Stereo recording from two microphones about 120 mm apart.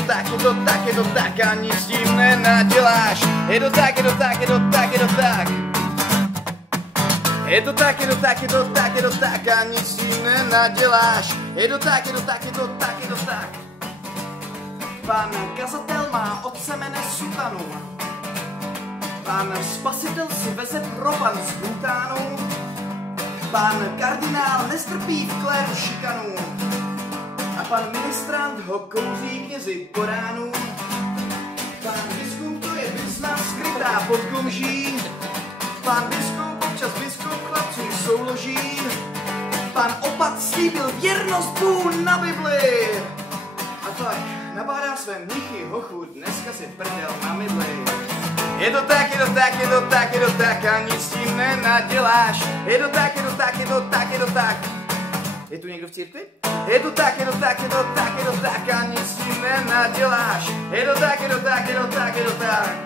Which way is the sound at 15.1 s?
5° right (ahead or behind).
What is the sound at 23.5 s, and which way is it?
Music, 25° right (ahead or behind).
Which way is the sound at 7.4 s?
10° right (ahead or behind).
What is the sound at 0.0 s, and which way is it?
Music, 5° left (ahead or behind).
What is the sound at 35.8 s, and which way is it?
Music, centre (ahead or behind).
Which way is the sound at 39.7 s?
5° left (ahead or behind).